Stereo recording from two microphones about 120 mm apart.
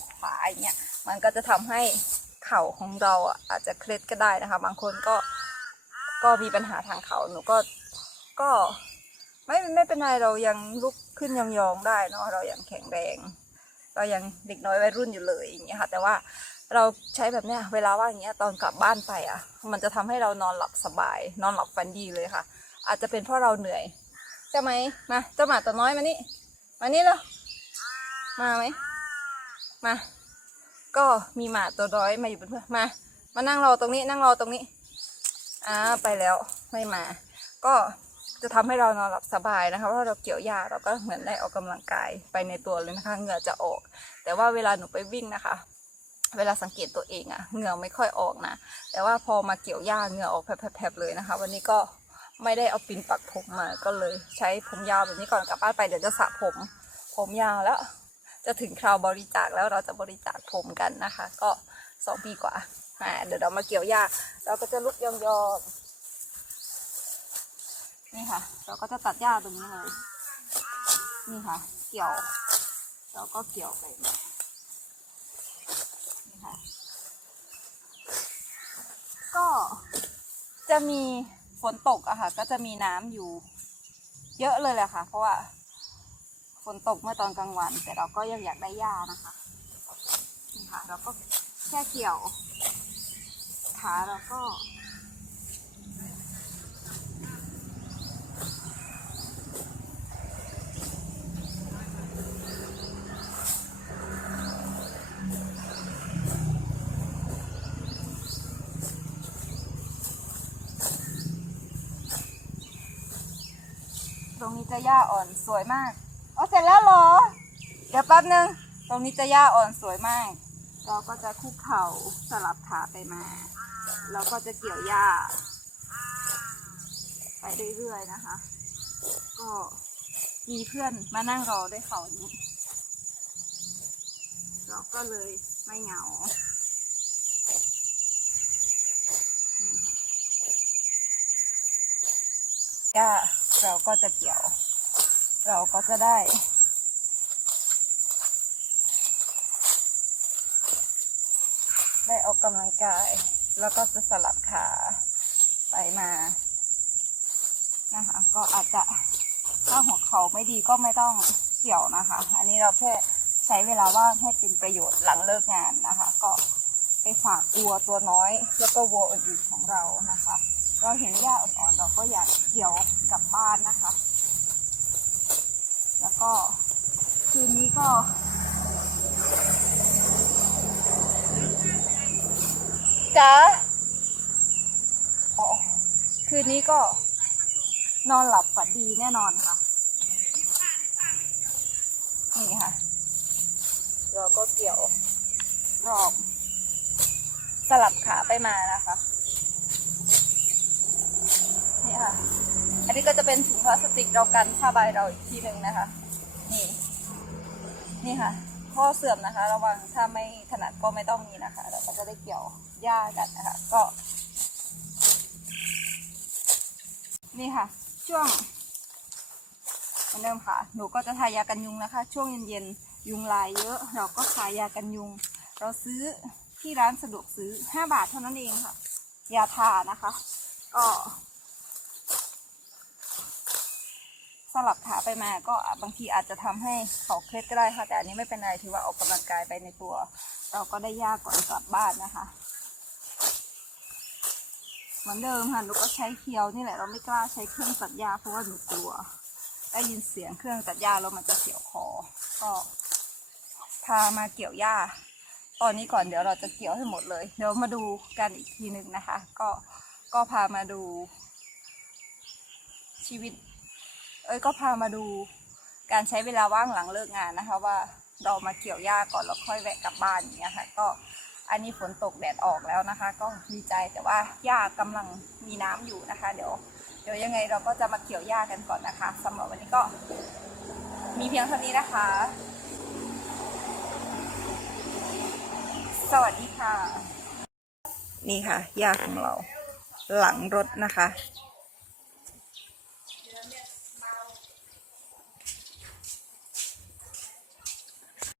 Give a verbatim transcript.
ขาอย่างเงี้ยมันก็จะทำให้เข่าของเราอ่ะอาจจะเคล็ดก็ได้นะคะบางคนก็ก็มีปัญหาทางเข่าหนูก็ก็ไม่ไม่เป็นไรเรายังลุกขึ้นยองๆได้เนาะเรายังแข็งแรงเรายังเด็กน้อยวัยรุ่นอยู่เลยอย่างเงี้ยค่ะแต่ว่าเราใช้แบบเนี้ยเวลาว่างอย่างเงี้ยตอนกลับบ้านไปอ่ะมันจะทำให้เรานอนหลับสบายนอนหลับฝันดีเลยค่ะอาจจะเป็นเพราะเราเหนื่อยใช่ไหมมาเจ้าหมาตัวน้อยมานี่มานี่เลยมาไหมมาก็มีหมาตัวน้อยมาอยู่เป็นเพื่อนมามานั่งรอตรงนี้นั่งรอตรงนี้อ่าไปแล้วไม่มาก็จะทำให้เรานอนหลับสบายนะคะเพราะเราเกี่ยวหญ้าเราก็เหมือนได้ออกกำลังกายไปในตัวเลยนะคะเหงื่อจะออกแต่ว่าเวลาหนูไปวิ่งนะคะเวลาสังเกตตัวเองอะเหงื่อไม่ค่อยออกนะแต่ว่าพอมาเกี่ยวหญ้าเหงื่อออกแผลบๆเลยนะคะวันนี้ก็ไม่ได้เอาปิ่นปักผมมาก็เลยใช้ผมยาวแบบนี้ก่อนกลับบ้านไปเดี๋ยวจะสระผมผมยาวแล้วจะถึงคราวบริจาคแล้วเราจะบริจาคผมกันนะคะก็สองปีกว่าอ่าเดี๋ยวเรามาเกี่ยวหญ้าเราก็จะลุกยองๆนี่ค่ะเราก็จะตัดหญ้าตรงนี้เลยนี่ค่ะเกี่ยวเราก็เกี่ยวไปนี่ค่ะก็จะมีฝนตกอะค่ะก็จะมีน้ำอยู่เยอะเลยแหละค่ะเพราะว่าฝนตกเมื่อตอนกลางวันแต่เราก็ยังอยากได้หญ้านะคะนี่ค่ะเราก็แค่เกี่ยวขาเราก็ตรงนี้จะหญ้าอ่อนสวยมากอ๋อเสร็จแล้วเหรอเดี๋ยวแป๊บนึงตรงนี้จะหญ้าอ่อนสวยมากเราก็จะคุกเข่าสลับขาไปมาแล้วก็จะเกี่ยวหญ้าไปเรื่อยๆนะคะก็มีเพื่อนมานั่งรอด้วยเขานี้เราก็เลยไม่เหงาหญ้าเราก็จะเกี่ยวเราก็จะได้ได้ออกกำลังกายแล้วก็จะสลับขาไปมานะคะก็อาจจะถ้าหัวเข่าไม่ดีก็ไม่ต้องเกี่ยวนะคะอันนี้เราแค่ใช้เวลาว่างให้เป็นประโยชน์หลังเลิกงานนะคะก็ไปฝากวัวตัวน้อยแล้วก็วัวอื่นๆของเรานะคะเราเห็นหญ้าอ่อนๆเราก็อยากเกี่ยวกลับบ้านนะคะแล้วก็คืนนี้ก็จ๋าอ๋อคืนนี้ก็นอนหลับฝันดีแน่นอนค่ะนี่ค่ะเราก็เกี่ยวรอบสลับขาไปมานะคะนี่ค่ะอันนี้ก็จะเป็นถุงพลาสติกเรากันผ้าใบเราอีกทีหนึ่งนะคะนี่นี่ค่ะข้อเสื่อมนะคะระวังถ้าไม่ถนัดก็ไม่ต้องมีนะคะเราก็จะได้เกี่ยวหญ้ากันนะคะก็นี่ค่ะช่วงเหมือนเดิมค่ะหนูก็จะทายากันยุงนะคะช่วงเย็นๆยุงลายเยอะเราก็ทายากันยุงเราซื้อที่ร้านสะดวกซื้อห้าบาทเท่านั้นเองค่ะยาทานะคะก็สลับขาไปมาก็บางทีอาจจะทำให้เขาเคล็ดก็ได้ค่ะแต่อันนี้ไม่เป็นไรถือว่าออกกำลังกายไปในตัวเราก็ได้หญ้าก่อนกลับบ้านนะคะเหมือนเดิมค่ะหนูก็ใช้เคียวนี่แหละเราไม่กล้าใช้เครื่องตัดหญ้าเพราะว่าหนูกลัวได้ยินเสียงเครื่องตัดหญ้าแล้วมันจะเสียวคอก็พามาเกี่ยวหญ้าตอนนี้ก่อนเดี๋ยวเราจะเกี่ยวให้หมดเลยเดี๋ยวมาดูกันอีกทีหนึ่งนะคะก็ก็พามาดูชีวิตเอ้ยก็พามาดูการใช้เวลาว่างหลังเลิกงานนะคะว่าเรามาเกี่ยวหญ้าก่อนแล้วค่อยแวะกลับบ้านอย่างเงี้ยค่ะก็อันนี้ฝนตกแดดออกแล้วนะคะก็ดีใจแต่ว่าหญ้ากำลังมีน้ำอยู่นะคะเดี๋ยวเดี๋ยวยังไงเราก็จะมาเกี่ยวหญ้ากันก่อนนะคะสำหรับวันนี้ก็มีเพียงเท่านี้นะคะสวัสดีค่ะนี่ค่ะหญ้าของเราหลังรถนะคะ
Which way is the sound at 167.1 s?
Centre (ahead or behind).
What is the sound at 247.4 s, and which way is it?
Speech, 15° left (ahead or behind).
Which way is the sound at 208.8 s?
25° right (ahead or behind).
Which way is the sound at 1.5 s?
Centre (ahead or behind).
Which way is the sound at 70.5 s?
5° right (ahead or behind).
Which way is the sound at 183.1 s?
5° right (ahead or behind).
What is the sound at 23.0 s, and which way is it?
Speech, 10° right (ahead or behind).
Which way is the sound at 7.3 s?
15° right (ahead or behind).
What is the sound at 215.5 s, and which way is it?
Bird, 55° right (ahead or behind).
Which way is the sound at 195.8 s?
30° right (ahead or behind).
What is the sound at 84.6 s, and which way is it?
Speech, 5° right (ahead or behind).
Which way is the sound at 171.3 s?
15° right (ahead or behind).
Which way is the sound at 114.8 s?
5° right (ahead or behind).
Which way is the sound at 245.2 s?
5° left (ahead or behind).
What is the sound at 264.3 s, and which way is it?
Speech, 10° right (ahead or behind).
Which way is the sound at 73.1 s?
5° right (ahead or behind).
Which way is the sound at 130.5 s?
Centre (ahead or behind).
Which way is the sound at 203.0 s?
10° right (ahead or behind).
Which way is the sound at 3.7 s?
Centre (ahead or behind).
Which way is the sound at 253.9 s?
20° right (ahead or behind).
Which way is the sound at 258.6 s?
5° right (ahead or behind).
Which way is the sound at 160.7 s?
15° right (ahead or behind).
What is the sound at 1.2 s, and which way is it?
Speech, 10° right (ahead or behind).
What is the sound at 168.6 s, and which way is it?
Cricket, 25° right (ahead or behind).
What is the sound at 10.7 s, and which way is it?
Speech, 25° right (ahead or behind).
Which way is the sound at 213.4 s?
30° right (ahead or behind).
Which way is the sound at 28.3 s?
5° right (ahead or behind).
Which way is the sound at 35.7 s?
5° right (ahead or behind).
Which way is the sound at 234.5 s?
10° right (ahead or behind).